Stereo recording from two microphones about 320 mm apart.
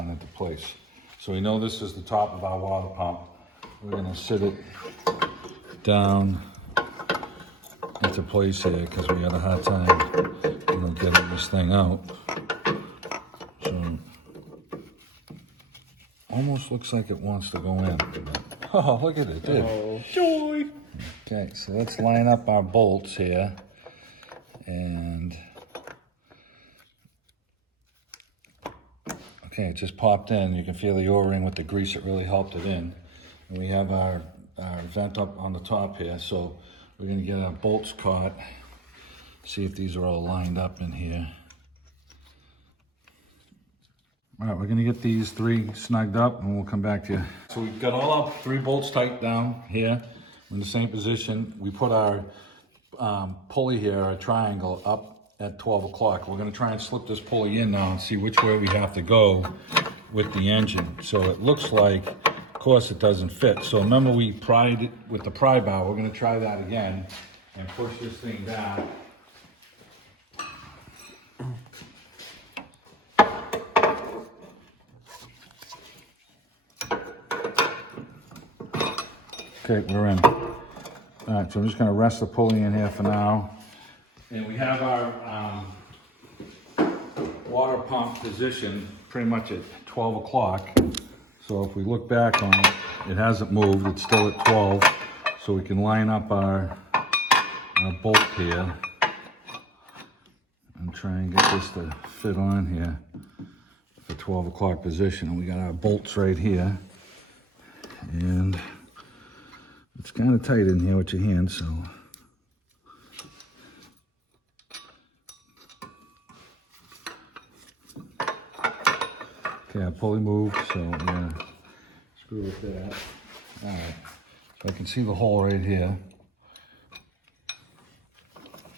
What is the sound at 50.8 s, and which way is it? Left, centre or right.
Speech, centre.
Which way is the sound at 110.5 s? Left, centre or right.
Left.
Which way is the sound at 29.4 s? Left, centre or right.
Right.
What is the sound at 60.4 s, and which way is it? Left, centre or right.
Speech, centre.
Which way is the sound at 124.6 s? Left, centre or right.
Right.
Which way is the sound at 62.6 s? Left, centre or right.
Centre.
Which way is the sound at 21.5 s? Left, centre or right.
Right.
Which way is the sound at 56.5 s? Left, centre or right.
Centre.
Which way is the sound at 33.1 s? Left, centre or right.
Centre.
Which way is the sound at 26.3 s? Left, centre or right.
Right.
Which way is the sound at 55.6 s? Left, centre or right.
Right.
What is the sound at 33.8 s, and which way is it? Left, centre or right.
Speech, centre.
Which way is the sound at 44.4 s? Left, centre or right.
Centre.